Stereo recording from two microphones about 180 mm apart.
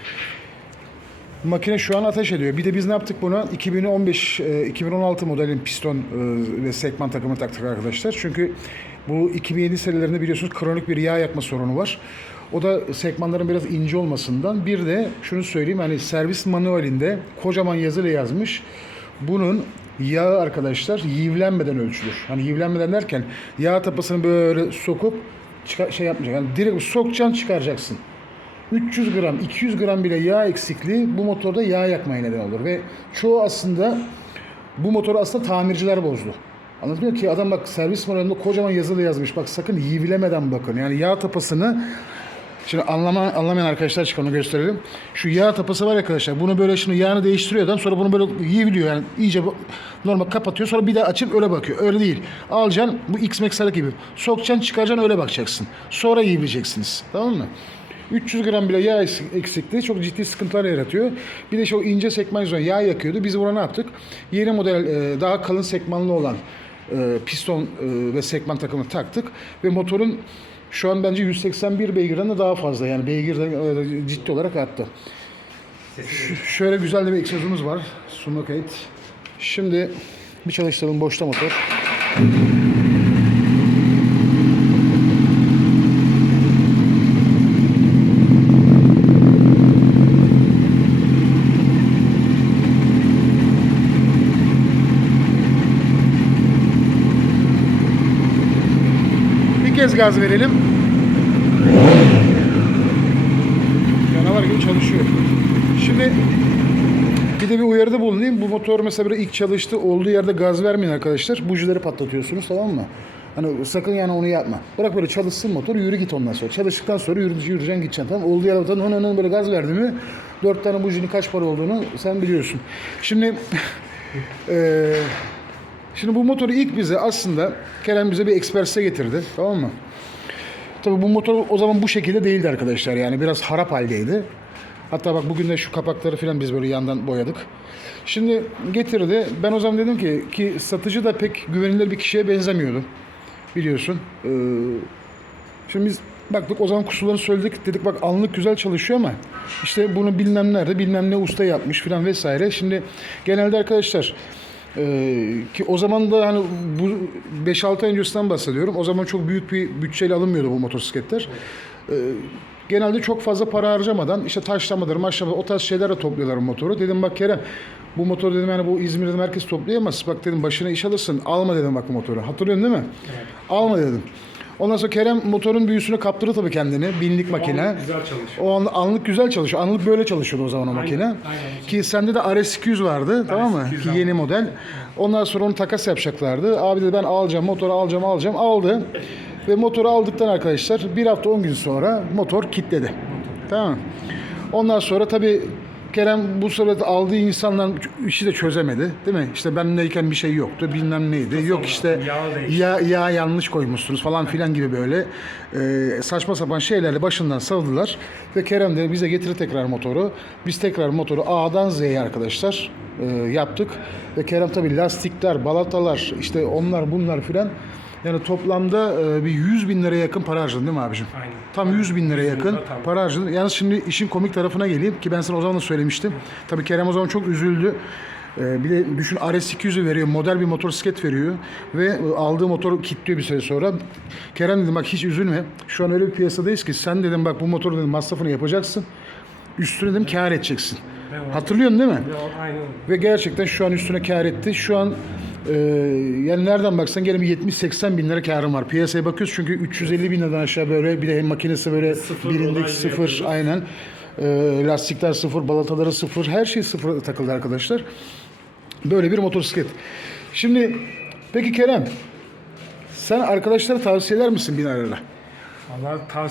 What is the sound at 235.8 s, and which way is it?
A man's voice, 15° left (ahead or behind).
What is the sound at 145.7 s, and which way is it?
A man's voice, 15° right (ahead or behind).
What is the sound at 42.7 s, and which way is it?
A man's voice, centre (ahead or behind).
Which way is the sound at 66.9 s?
10° right (ahead or behind).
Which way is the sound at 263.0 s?
10° right (ahead or behind).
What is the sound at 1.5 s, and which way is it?
A man's voice, 5° left (ahead or behind).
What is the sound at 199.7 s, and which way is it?
Speech, 5° right (ahead or behind).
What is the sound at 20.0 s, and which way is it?
A man's voice, 5° left (ahead or behind).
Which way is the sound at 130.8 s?
5° right (ahead or behind).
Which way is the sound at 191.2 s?
20° right (ahead or behind).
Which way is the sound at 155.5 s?
10° right (ahead or behind).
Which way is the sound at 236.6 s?
10° right (ahead or behind).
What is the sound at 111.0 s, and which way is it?
Speech, 5° right (ahead or behind).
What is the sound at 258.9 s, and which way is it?
Speech, 5° right (ahead or behind).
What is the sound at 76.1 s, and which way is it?
Speech, 15° right (ahead or behind).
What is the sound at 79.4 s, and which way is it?
Speech, centre (ahead or behind).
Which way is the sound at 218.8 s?
5° right (ahead or behind).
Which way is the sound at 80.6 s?
20° right (ahead or behind).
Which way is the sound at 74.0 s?
20° right (ahead or behind).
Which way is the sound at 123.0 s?
5° left (ahead or behind).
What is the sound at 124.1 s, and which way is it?
Speech, 5° right (ahead or behind).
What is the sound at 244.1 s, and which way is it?
Speech, 10° right (ahead or behind).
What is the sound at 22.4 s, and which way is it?
A man's voice, 5° right (ahead or behind).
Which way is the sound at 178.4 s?
Centre (ahead or behind).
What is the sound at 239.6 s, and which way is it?
A man's voice, 15° right (ahead or behind).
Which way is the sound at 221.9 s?
Centre (ahead or behind).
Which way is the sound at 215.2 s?
Centre (ahead or behind).